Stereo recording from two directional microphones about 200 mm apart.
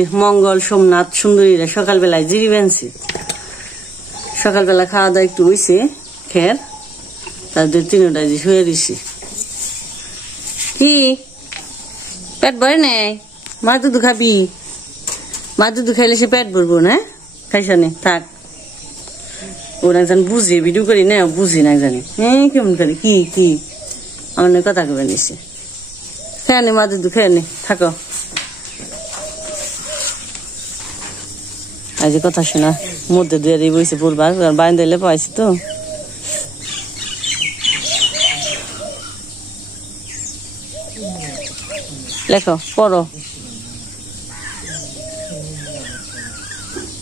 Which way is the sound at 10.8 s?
10° left (ahead or behind).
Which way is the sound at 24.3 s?
10° left (ahead or behind).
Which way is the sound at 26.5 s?
15° left (ahead or behind).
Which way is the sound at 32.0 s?
5° left (ahead or behind).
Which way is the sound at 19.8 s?
5° left (ahead or behind).